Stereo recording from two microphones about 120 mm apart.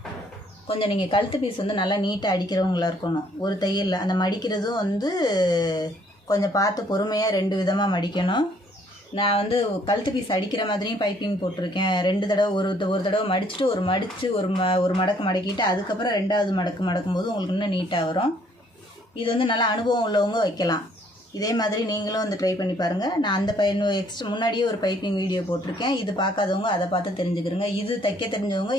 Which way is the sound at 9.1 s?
50° left (ahead or behind).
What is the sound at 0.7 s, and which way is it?
Speech, 45° left (ahead or behind).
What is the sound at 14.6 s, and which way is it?
Speech, 45° left (ahead or behind).